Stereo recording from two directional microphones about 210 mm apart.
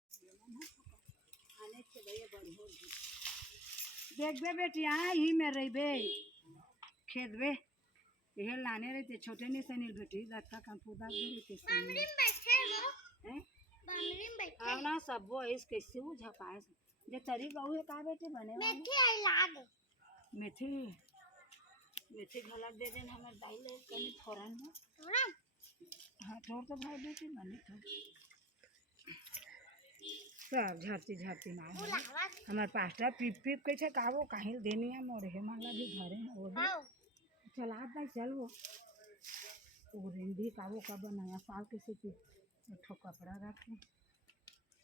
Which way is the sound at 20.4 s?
30° left (ahead or behind).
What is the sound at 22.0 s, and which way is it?
Camera, 35° left (ahead or behind).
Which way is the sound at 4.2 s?
5° left (ahead or behind).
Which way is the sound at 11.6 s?
50° left (ahead or behind).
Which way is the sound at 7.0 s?
5° left (ahead or behind).